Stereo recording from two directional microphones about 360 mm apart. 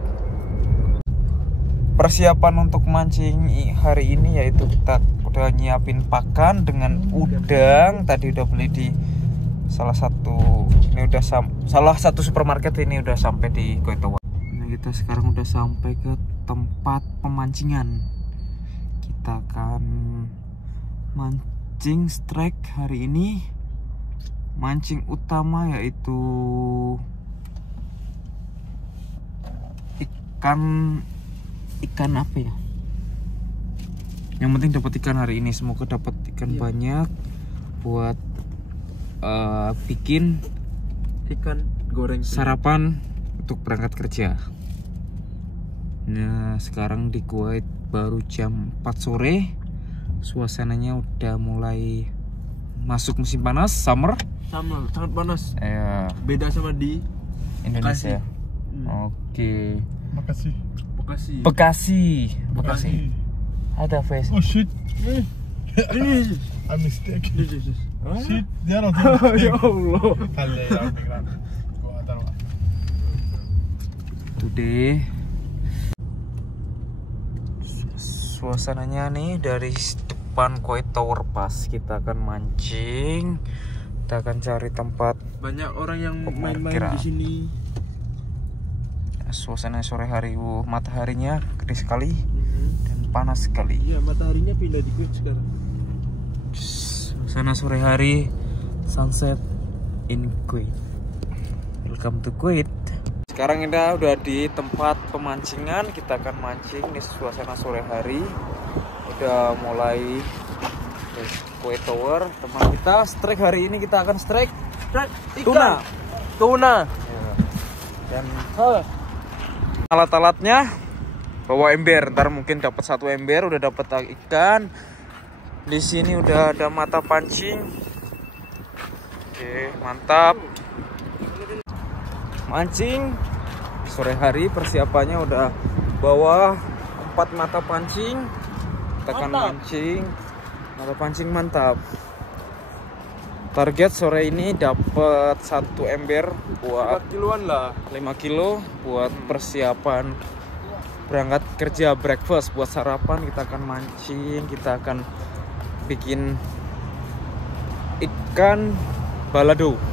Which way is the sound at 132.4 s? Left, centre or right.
Centre.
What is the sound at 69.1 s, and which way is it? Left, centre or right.
Speech, centre.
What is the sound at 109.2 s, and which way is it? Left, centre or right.
Speech, centre.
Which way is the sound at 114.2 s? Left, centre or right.
Centre.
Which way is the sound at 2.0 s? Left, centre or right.
Centre.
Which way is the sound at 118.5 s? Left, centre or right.
Centre.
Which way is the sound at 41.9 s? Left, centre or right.
Centre.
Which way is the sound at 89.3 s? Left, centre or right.
Centre.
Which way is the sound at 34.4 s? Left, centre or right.
Centre.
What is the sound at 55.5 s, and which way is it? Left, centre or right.
Speech, centre.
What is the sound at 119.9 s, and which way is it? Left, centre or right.
A man's voice, centre.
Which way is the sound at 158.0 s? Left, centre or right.
Centre.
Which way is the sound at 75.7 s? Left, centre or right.
Centre.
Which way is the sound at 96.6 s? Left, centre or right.
Centre.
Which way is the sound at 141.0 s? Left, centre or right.
Centre.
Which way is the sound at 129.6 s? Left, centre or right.
Centre.